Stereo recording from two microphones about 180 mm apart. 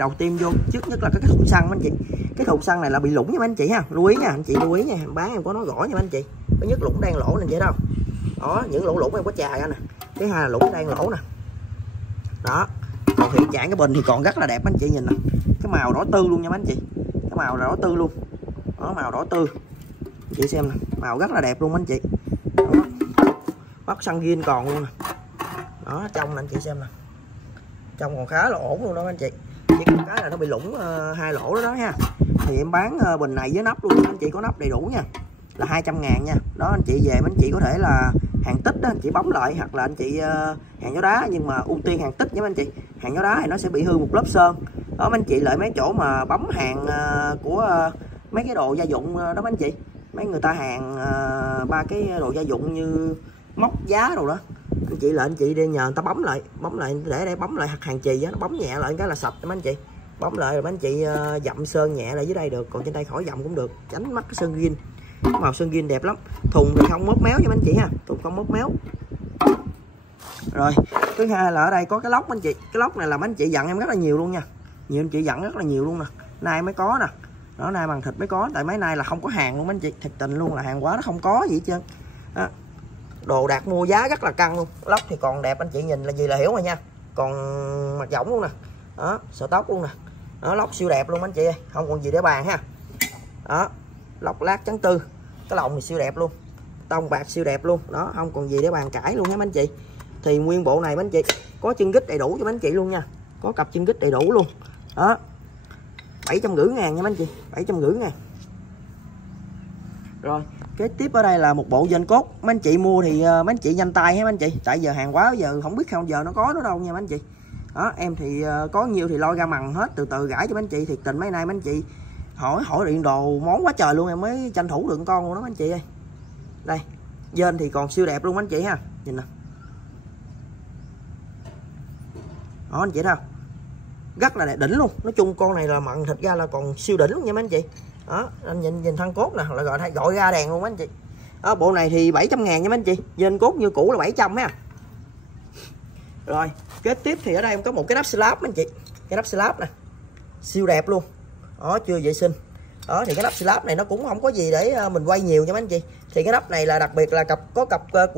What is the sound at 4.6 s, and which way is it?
Speech, 20° right (ahead or behind).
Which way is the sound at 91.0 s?
5° right (ahead or behind).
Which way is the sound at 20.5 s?
5° right (ahead or behind).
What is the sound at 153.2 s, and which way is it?
Speech, 20° right (ahead or behind).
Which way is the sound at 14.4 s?
15° right (ahead or behind).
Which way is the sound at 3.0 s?
5° right (ahead or behind).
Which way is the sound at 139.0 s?
10° right (ahead or behind).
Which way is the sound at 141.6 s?
20° right (ahead or behind).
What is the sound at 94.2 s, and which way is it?
Speech, 10° right (ahead or behind).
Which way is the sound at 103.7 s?
25° left (ahead or behind).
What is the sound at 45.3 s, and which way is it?
Speech, 15° right (ahead or behind).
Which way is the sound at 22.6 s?
5° right (ahead or behind).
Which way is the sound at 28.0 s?
5° right (ahead or behind).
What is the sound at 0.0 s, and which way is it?
Speech, 5° right (ahead or behind).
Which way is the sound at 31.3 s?
Centre (ahead or behind).